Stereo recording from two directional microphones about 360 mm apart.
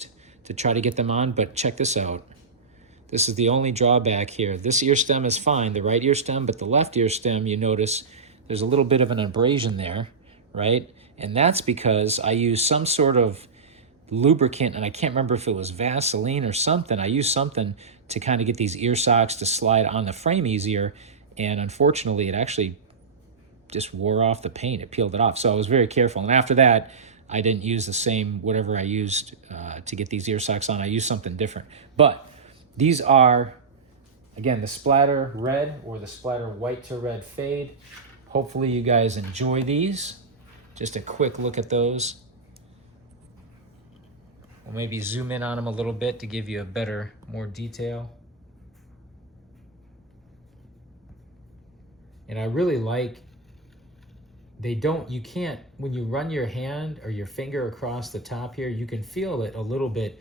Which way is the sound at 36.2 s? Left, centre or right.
Centre.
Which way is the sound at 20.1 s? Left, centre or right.
Centre.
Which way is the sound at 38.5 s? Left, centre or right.
Centre.